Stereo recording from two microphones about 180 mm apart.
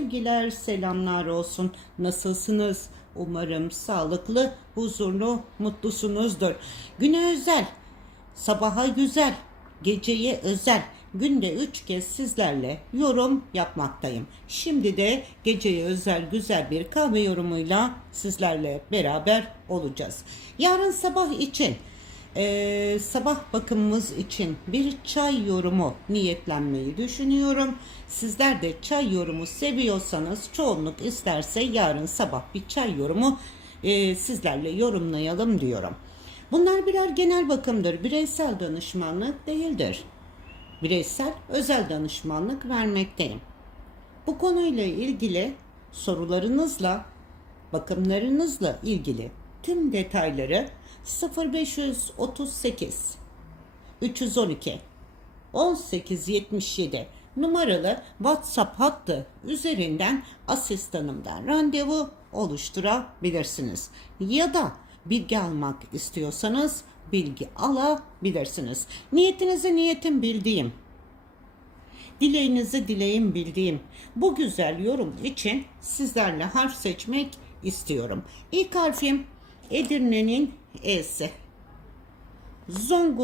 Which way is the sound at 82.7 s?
35° right (ahead or behind).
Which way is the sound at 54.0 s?
30° right (ahead or behind).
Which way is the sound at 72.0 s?
35° right (ahead or behind).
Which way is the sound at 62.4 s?
25° right (ahead or behind).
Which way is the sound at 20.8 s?
35° right (ahead or behind).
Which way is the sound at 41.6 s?
40° right (ahead or behind).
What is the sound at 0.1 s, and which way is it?
A woman's voice, 30° right (ahead or behind).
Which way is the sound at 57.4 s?
40° right (ahead or behind).